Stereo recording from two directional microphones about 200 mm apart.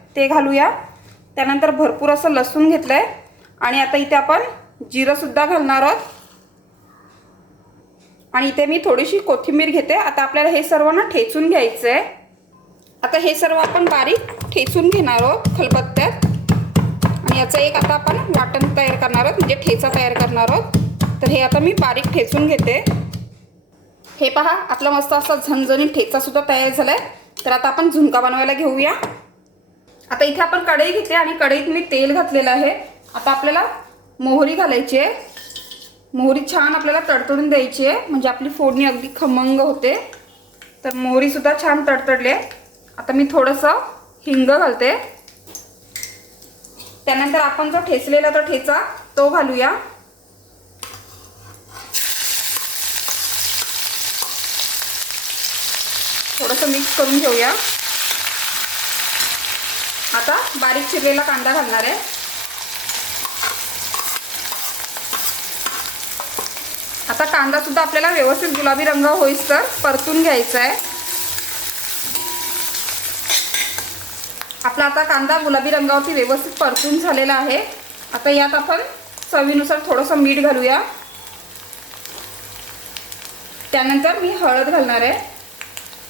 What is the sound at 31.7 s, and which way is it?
A woman's voice, 15° right (ahead or behind).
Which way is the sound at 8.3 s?
10° right (ahead or behind).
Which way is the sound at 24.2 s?
20° right (ahead or behind).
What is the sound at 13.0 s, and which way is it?
Speech, 30° right (ahead or behind).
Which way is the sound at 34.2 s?
20° right (ahead or behind).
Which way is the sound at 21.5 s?
35° right (ahead or behind).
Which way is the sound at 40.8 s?
Centre (ahead or behind).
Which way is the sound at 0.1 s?
Centre (ahead or behind).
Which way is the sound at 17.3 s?
40° right (ahead or behind).